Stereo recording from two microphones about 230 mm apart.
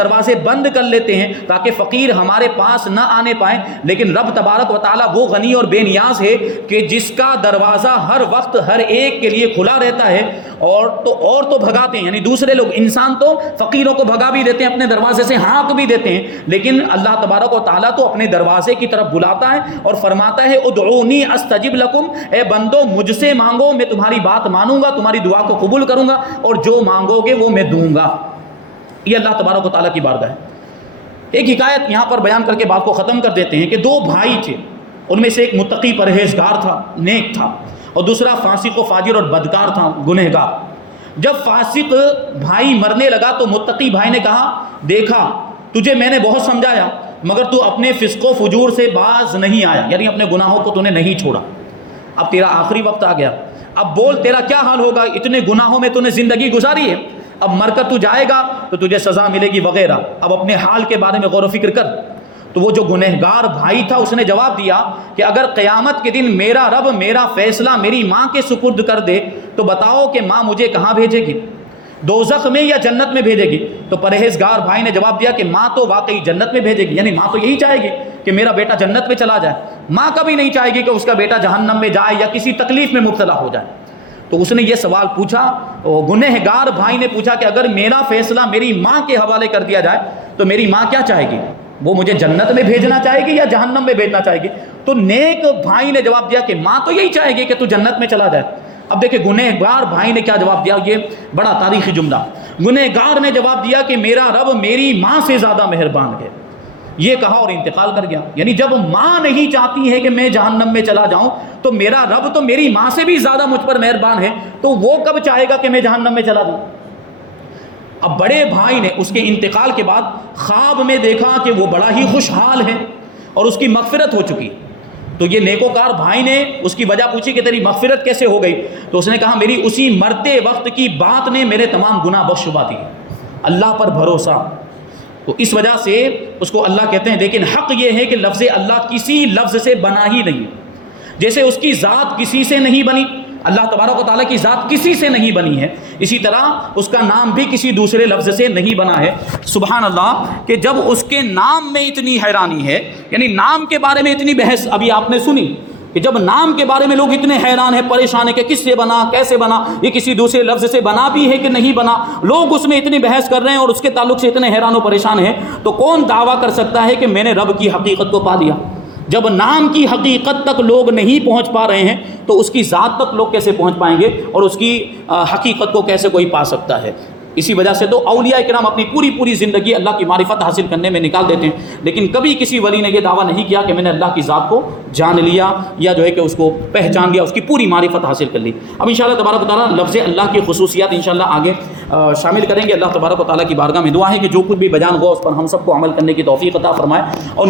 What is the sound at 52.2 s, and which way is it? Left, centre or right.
A man's voice, right.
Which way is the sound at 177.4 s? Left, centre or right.
Centre.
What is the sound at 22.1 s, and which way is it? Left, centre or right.
A man's voice, right.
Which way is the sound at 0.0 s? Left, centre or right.
Right.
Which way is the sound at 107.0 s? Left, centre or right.
Right.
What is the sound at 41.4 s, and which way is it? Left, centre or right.
A man's voice, right.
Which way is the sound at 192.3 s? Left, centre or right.
Centre.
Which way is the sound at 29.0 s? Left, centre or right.
Right.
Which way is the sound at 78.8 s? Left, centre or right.
Right.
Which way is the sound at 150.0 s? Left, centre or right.
Centre.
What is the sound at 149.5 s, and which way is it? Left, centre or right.
Speech, centre.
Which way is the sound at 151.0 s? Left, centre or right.
Centre.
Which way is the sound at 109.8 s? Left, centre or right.
Right.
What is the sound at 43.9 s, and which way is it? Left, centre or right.
A man's voice, right.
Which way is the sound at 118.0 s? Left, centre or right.
Right.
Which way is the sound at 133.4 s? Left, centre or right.
Right.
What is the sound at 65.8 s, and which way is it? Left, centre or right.
A man's voice, right.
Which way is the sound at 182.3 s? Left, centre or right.
Centre.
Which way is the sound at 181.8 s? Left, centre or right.
Centre.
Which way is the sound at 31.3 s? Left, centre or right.
Right.